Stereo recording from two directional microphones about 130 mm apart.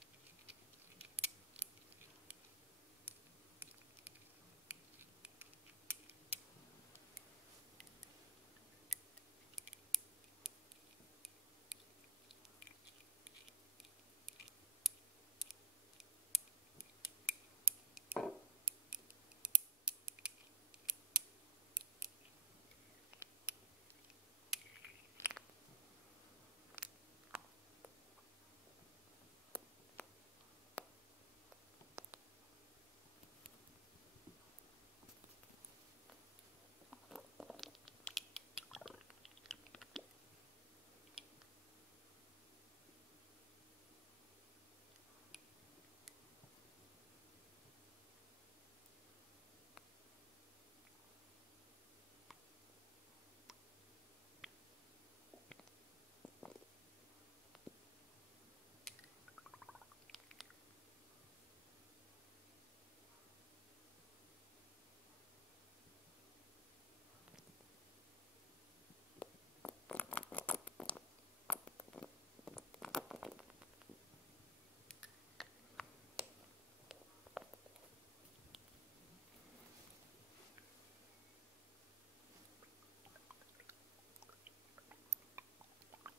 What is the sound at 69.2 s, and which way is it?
Mouse, 10° left (ahead or behind).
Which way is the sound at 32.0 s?
15° right (ahead or behind).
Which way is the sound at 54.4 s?
5° right (ahead or behind).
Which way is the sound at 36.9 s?
Centre (ahead or behind).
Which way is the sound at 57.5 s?
Centre (ahead or behind).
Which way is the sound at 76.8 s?
Centre (ahead or behind).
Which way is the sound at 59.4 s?
Centre (ahead or behind).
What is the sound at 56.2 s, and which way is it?
Stomach rumble, 10° left (ahead or behind).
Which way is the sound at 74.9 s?
5° left (ahead or behind).